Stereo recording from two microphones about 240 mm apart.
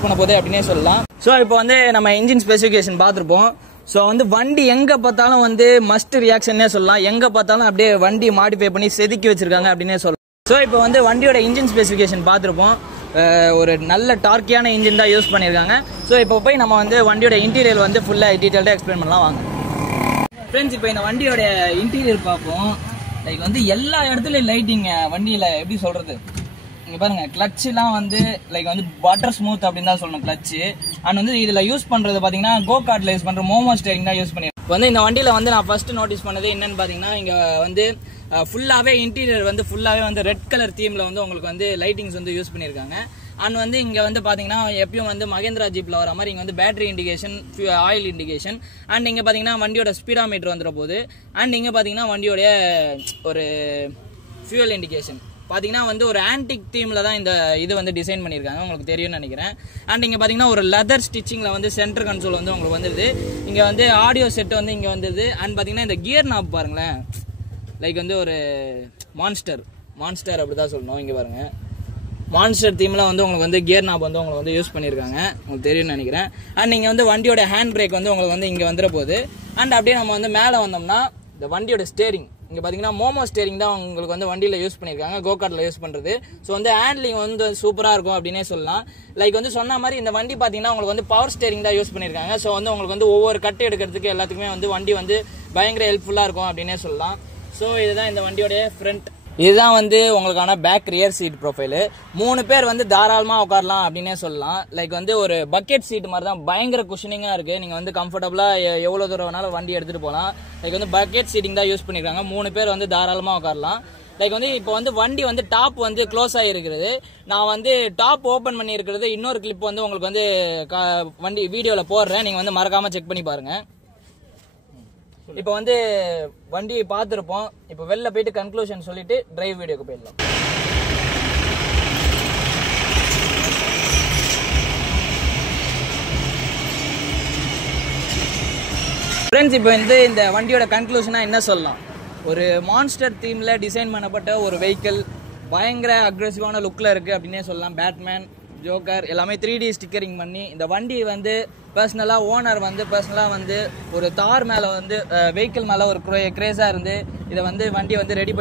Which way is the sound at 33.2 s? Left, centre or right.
Centre.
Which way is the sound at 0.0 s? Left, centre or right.
Left.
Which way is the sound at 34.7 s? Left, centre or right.
Centre.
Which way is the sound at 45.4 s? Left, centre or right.
Left.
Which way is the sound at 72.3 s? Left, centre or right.
Left.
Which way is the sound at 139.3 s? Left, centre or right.
Right.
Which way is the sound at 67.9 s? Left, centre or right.
Left.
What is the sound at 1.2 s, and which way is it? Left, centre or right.
Speech, right.